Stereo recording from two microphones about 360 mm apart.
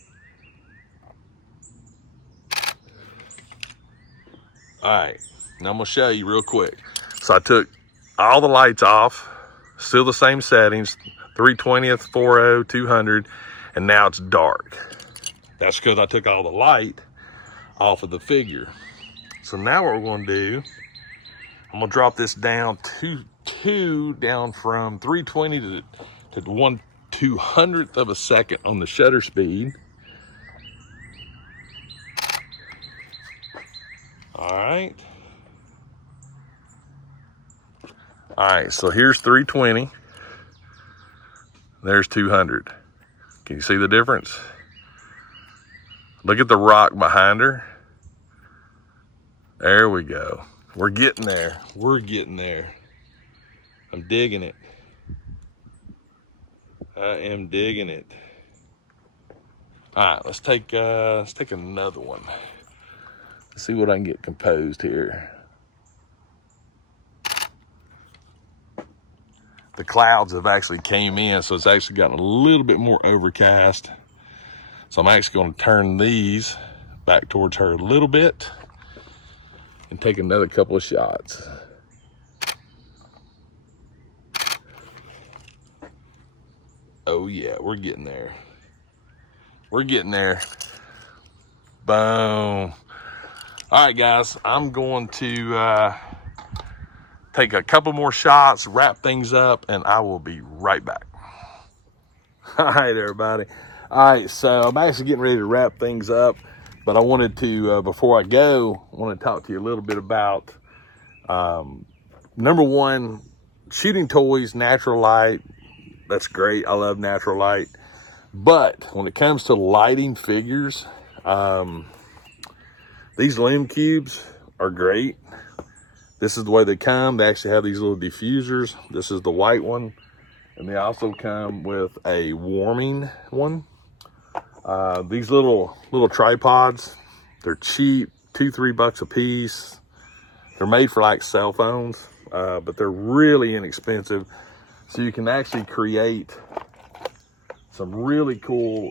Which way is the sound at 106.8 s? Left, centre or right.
Centre.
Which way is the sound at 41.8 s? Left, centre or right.
Centre.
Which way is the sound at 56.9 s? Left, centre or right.
Centre.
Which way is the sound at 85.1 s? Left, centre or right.
Centre.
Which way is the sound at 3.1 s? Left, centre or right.
Centre.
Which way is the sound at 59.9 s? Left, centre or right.
Centre.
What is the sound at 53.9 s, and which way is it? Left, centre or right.
A man's voice, centre.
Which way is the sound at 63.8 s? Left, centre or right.
Centre.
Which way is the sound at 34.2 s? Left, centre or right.
Centre.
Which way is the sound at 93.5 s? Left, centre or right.
Centre.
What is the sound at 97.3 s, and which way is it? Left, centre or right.
Speech, centre.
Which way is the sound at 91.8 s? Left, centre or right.
Centre.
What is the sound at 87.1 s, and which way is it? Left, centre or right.
Speech, centre.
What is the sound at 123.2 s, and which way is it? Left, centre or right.
Speech, centre.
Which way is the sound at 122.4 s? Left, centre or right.
Centre.